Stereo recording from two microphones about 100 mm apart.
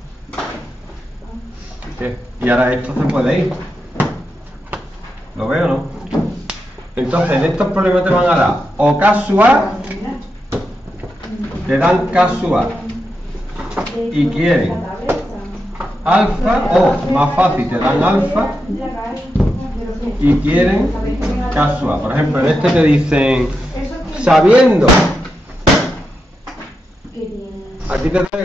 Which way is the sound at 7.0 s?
10° right (ahead or behind).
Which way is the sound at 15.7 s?
10° right (ahead or behind).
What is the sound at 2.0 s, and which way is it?
A man's voice, 15° right (ahead or behind).